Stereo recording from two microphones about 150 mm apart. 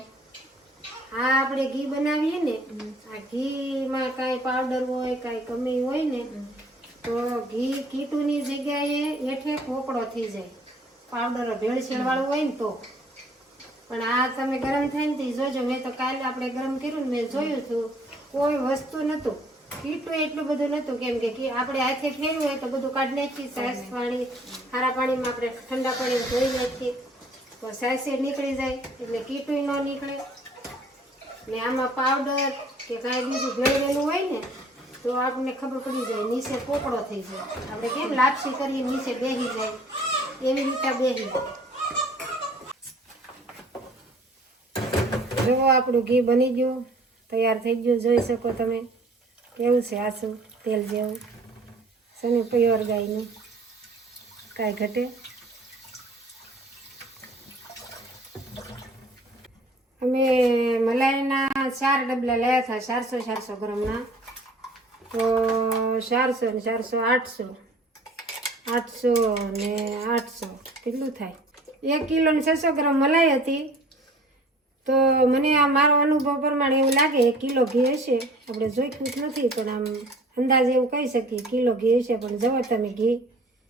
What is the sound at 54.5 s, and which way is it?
Speech, 90° right.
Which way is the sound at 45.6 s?
90° right.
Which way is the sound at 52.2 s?
90° right.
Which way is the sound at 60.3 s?
Centre (ahead or behind).